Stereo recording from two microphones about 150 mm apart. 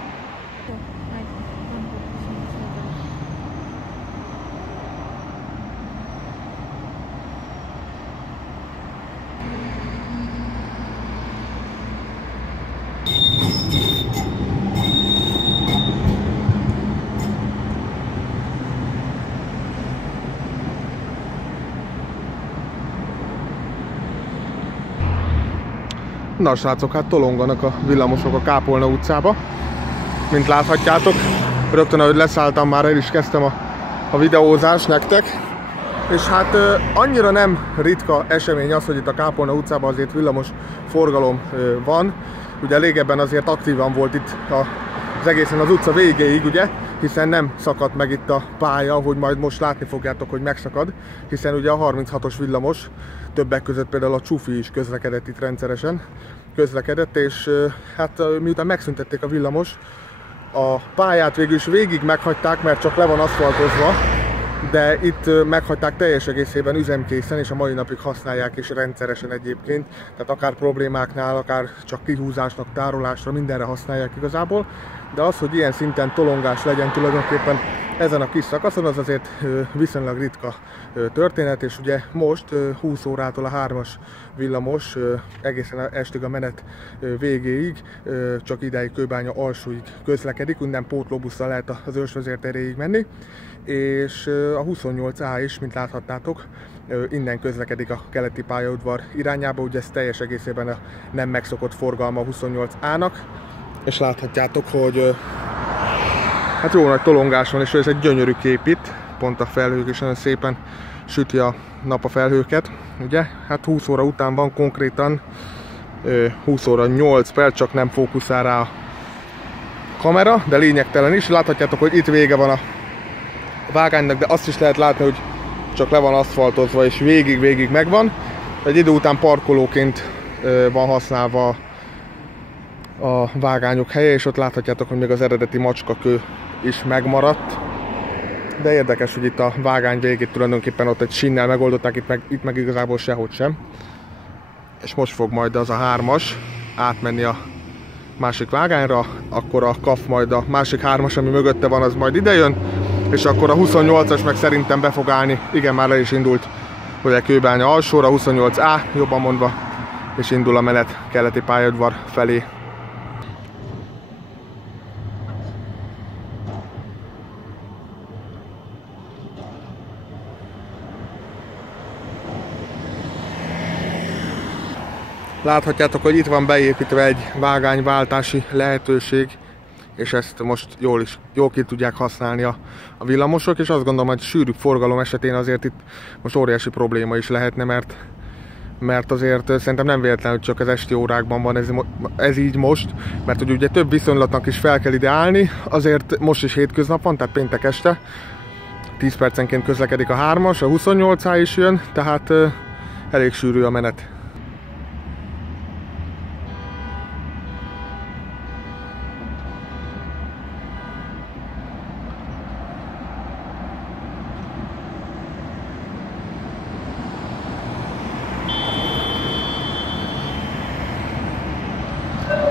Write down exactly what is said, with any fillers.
Na srácok, hát tolonganak a villamosok a Kápolna utcába. Mint láthatjátok, rögtön ahogy leszálltam, már el is kezdtem a, a videózást nektek. És hát ö, annyira nem ritka esemény az, hogy itt a Kápolna utcában azért villamos forgalom ö, van. Ugye régebben azért aktívan volt itt a, az egészen az utca végéig, ugye? Hiszen nem szakadt meg itt a pálya, hogy majd most látni fogjátok, hogy megszakad. Hiszen ugye a harminchatos villamos, többek között például a Csufi is közlekedett itt rendszeresen. Közlekedett, és hát miután megszüntették a villamos, a pályát végül is végig meghagyták, mert csak le van aszfaltozva, de itt meghagyták teljes egészében üzemkészen, és a mai napig használják is rendszeresen egyébként. Tehát akár problémáknál, akár csak kihúzásnak, tárolásra, mindenre használják igazából. De az, hogy ilyen szinten tolongás legyen tulajdonképpen ezen a kis szakaszon, az azért viszonylag ritka történet, és ugye most húsz órától a hármas villamos egészen estig a menet végéig, csak idáig Kőbánya alsóig közlekedik, minden pótlóbusszal lehet az Ősvezérteréig menni, és a huszonnyolc á is, mint láthattátok, innen közlekedik a keleti pályaudvar irányába, ugye ez teljes egészében a nem megszokott forgalma a huszonnyolc ának, és láthatjátok, hogy hát jó nagy tolongás van, és ez egy gyönyörű kép itt, pont a felhők is nagyon szépen süti a nap a felhőket, ugye? Hát húsz óra után van konkrétan húsz óra nyolc perc, csak nem fókuszál rá a kamera, de lényegtelen is. Láthatjátok, hogy itt vége van a vágánynak, de azt is lehet látni, hogy csak le van aszfaltozva, és végig-végig megvan. Egy idő után parkolóként van használva a vágányok helye, és ott láthatjátok, hogy még az eredeti macskakő is megmaradt. De érdekes, hogy itt a vágány végét tulajdonképpen ott egy sínnel megoldották, itt meg, itt meg igazából sehogy sem. És most fog majd az a hármas átmenni a másik vágányra, akkor a kaf majd a másik hármas, ami mögötte van, az majd idejön, és akkor a huszonnyolcas meg szerintem be fog állni, igen, már le is indult, hogy a Kőbánya alsóra, huszonnyolc á, jobban mondva, és indul a menet keleti pályaudvar felé. Láthatjátok, hogy itt van beépítve egy vágányváltási lehetőség, és ezt most jól, is, jól ki tudják használni a, a villamosok, és azt gondolom, hogy sűrű forgalom esetén azért itt most óriási probléma is lehetne, mert, mert azért szerintem nem véletlen, hogy csak az esti órákban van ez, ez így most, mert hogy ugye több viszonylatnak is fel kell ide állni, azért most is hétköznap van, tehát péntek este, tíz percenként közlekedik a hármas, a huszonnyolc á is jön, tehát elég sűrű a menet.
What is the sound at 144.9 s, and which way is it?
Speech, centre (ahead or behind).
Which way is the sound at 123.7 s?
5° left (ahead or behind).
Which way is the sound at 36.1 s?
20° left (ahead or behind).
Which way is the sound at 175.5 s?
5° left (ahead or behind).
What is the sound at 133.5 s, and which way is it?
Speech, 5° left (ahead or behind).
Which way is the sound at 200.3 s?
5° left (ahead or behind).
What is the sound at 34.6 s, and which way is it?
Speech, 30° left (ahead or behind).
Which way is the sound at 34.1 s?
5° left (ahead or behind).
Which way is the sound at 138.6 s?
20° left (ahead or behind).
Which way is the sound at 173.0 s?
40° right (ahead or behind).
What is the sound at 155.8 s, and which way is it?
Speech, 5° left (ahead or behind).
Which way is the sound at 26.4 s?
Centre (ahead or behind).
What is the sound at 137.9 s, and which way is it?
Vehicle, 60° right (ahead or behind).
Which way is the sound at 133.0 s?
10° left (ahead or behind).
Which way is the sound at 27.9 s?
5° right (ahead or behind).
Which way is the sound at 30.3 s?
Centre (ahead or behind).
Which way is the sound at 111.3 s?
5° left (ahead or behind).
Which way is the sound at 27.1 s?
15° right (ahead or behind).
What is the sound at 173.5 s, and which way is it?
Vehicle, 65° right (ahead or behind).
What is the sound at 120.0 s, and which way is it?
Speech, 5° left (ahead or behind).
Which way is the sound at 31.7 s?
5° left (ahead or behind).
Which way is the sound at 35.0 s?
55° left (ahead or behind).